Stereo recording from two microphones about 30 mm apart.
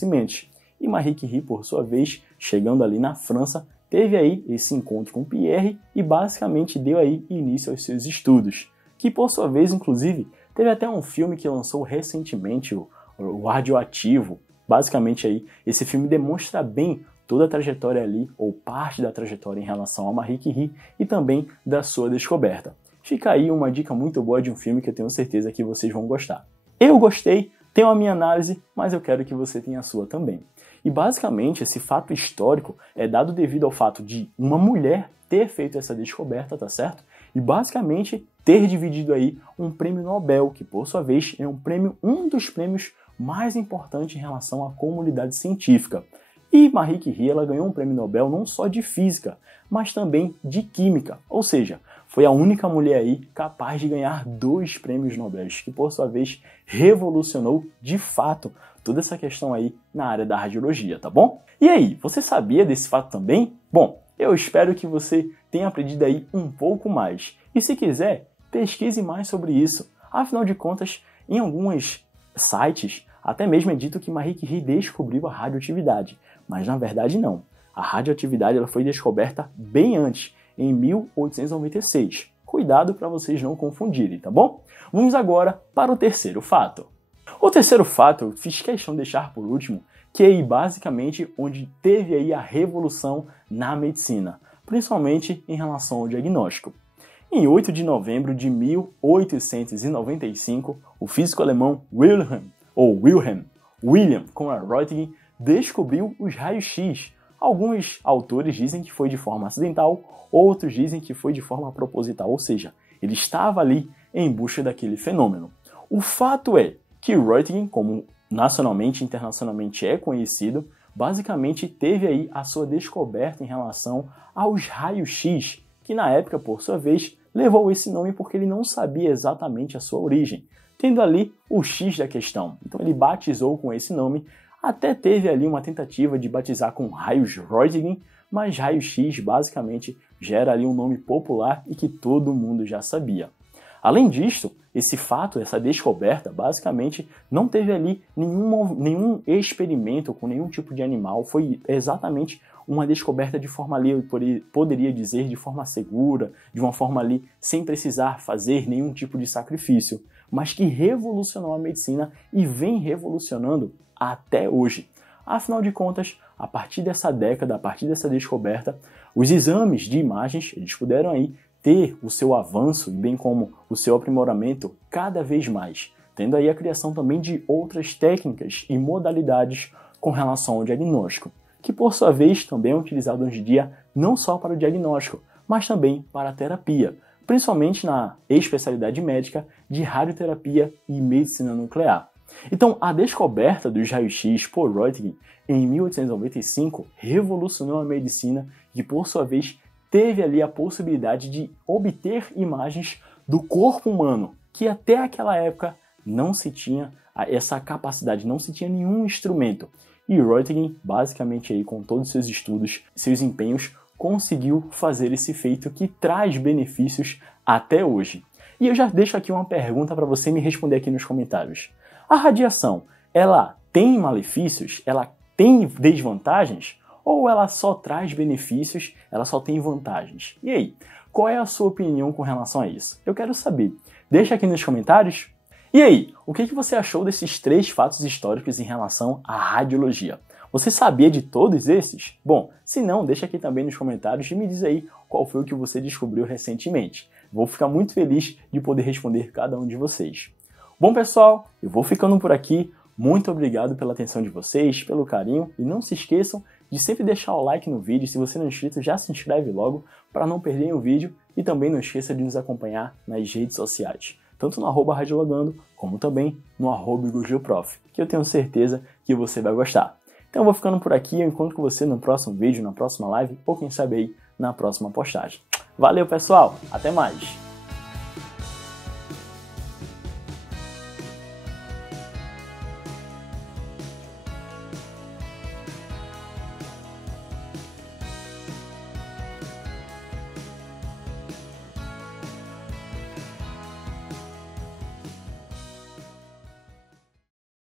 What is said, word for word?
sementes. E Marie Curie, por sua vez, chegando ali na França, teve aí esse encontro com Pierre e basicamente deu aí início aos seus estudos, que por sua vez, inclusive, teve até um filme que lançou recentemente, o, o Radioativo. Basicamente aí, esse filme demonstra bem toda a trajetória ali, ou parte da trajetória em relação a Marie Curie e também da sua descoberta. Fica aí uma dica muito boa de um filme que eu tenho certeza que vocês vão gostar. Eu gostei, tenho a minha análise, mas eu quero que você tenha a sua também. E basicamente esse fato histórico é dado devido ao fato de uma mulher ter feito essa descoberta, tá certo? E basicamente ter dividido aí um prêmio Nobel, que por sua vez é um prêmio, um dos prêmios mais importantes em relação à comunidade científica. E Marie Curie ela ganhou um prêmio Nobel não só de física, mas também de química, ou seja, foi a única mulher aí capaz de ganhar dois prêmios Nobel, que por sua vez revolucionou de fato toda essa questão aí na área da radiologia, tá bom? E aí, você sabia desse fato também? Bom, eu espero que você tenha aprendido aí um pouco mais. E se quiser, pesquise mais sobre isso. Afinal de contas, em alguns sites, até mesmo é dito que Marie Curie descobriu a radioatividade, mas na verdade não. A radioatividade ela foi descoberta bem antes, em mil oitocentos e noventa e seis. Cuidado para vocês não confundirem, tá bom? Vamos agora para o terceiro fato. O terceiro fato eu fiz questão de deixar por último, que é aí basicamente onde teve aí a revolução na medicina, principalmente em relação ao diagnóstico. Em oito de novembro de mil oitocentos e noventa e cinco, o físico alemão Wilhelm, ou Wilhelm, William Conrad Röntgen, descobriu os raios-x. Alguns autores dizem que foi de forma acidental, outros dizem que foi de forma proposital, ou seja, ele estava ali em busca daquele fenômeno. O fato é que Röntgen, como nacionalmente e internacionalmente é conhecido, basicamente teve aí a sua descoberta em relação aos raios-x, que na época, por sua vez, levou esse nome porque ele não sabia exatamente a sua origem, tendo ali o X da questão. Então ele batizou com esse nome, até teve ali uma tentativa de batizar com raios Röntgen, mas raio-x basicamente gera ali um nome popular e que todo mundo já sabia. Além disso, esse fato, essa descoberta, basicamente não teve ali nenhum, nenhum experimento com nenhum tipo de animal, foi exatamente uma descoberta de forma ali, eu poderia dizer, de forma segura, de uma forma ali sem precisar fazer nenhum tipo de sacrifício, mas que revolucionou a medicina e vem revolucionando até hoje. Afinal de contas, a partir dessa década, a partir dessa descoberta, os exames de imagens, eles puderam aí ter o seu avanço e bem como o seu aprimoramento cada vez mais, tendo aí a criação também de outras técnicas e modalidades com relação ao diagnóstico, que por sua vez também é utilizado hoje em dia não só para o diagnóstico, mas também para a terapia, principalmente na especialidade médica de radioterapia e medicina nuclear. Então, a descoberta dos raios-x por Röntgen em mil oitocentos e noventa e cinco revolucionou a medicina e, por sua vez, teve ali a possibilidade de obter imagens do corpo humano, que até aquela época não se tinha essa capacidade, não se tinha nenhum instrumento. E Röntgen, basicamente aí com todos os seus estudos, seus empenhos, conseguiu fazer esse feito que traz benefícios até hoje. E eu já deixo aqui uma pergunta para você me responder aqui nos comentários. A radiação, ela tem malefícios? Ela tem desvantagens? Ou ela só traz benefícios, ela só tem vantagens? E aí, qual é a sua opinião com relação a isso? Eu quero saber. Deixa aqui nos comentários. E aí, o que você achou desses três fatos históricos em relação à radiologia? Você sabia de todos esses? Bom, se não, deixa aqui também nos comentários e me diz aí qual foi o que você descobriu recentemente. Vou ficar muito feliz de poder responder cada um de vocês. Bom, pessoal, eu vou ficando por aqui. Muito obrigado pela atenção de vocês, pelo carinho, e não se esqueçam de sempre deixar o like no vídeo. Se você não é inscrito, já se inscreve logo para não perderem o vídeo, e também não esqueça de nos acompanhar nas redes sociais, tanto no arroba radiologando, como também no arroba igorgilprof, que eu tenho certeza que você vai gostar. Então eu vou ficando por aqui, eu encontro com você no próximo vídeo, na próxima live, ou quem sabe aí na próxima postagem. Valeu, pessoal, até mais!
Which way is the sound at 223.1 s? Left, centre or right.
Right.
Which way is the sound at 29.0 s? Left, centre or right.
Right.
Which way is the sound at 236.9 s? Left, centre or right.
Right.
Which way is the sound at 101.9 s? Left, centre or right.
Right.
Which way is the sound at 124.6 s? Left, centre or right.
Right.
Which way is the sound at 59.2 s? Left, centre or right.
Right.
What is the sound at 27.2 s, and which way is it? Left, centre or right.
Speech, right.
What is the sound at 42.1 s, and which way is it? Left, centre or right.
Speech, right.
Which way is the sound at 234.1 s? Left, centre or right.
Right.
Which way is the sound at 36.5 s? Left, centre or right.
Right.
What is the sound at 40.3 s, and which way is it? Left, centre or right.
Speech, right.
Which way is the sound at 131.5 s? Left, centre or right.
Right.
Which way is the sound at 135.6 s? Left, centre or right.
Right.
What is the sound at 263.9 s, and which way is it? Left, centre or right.
Speech, right.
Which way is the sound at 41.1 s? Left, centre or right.
Right.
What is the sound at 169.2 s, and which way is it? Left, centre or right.
Speech, right.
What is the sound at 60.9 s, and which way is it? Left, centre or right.
Speech, right.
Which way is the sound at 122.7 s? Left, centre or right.
Right.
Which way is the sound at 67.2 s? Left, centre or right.
Right.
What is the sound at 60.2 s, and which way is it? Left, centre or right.
Speech, right.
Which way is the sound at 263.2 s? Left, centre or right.
Right.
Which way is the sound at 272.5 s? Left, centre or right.
Right.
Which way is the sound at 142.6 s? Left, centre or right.
Right.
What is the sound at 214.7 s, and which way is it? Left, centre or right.
Speech, right.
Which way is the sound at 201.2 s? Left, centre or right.
Right.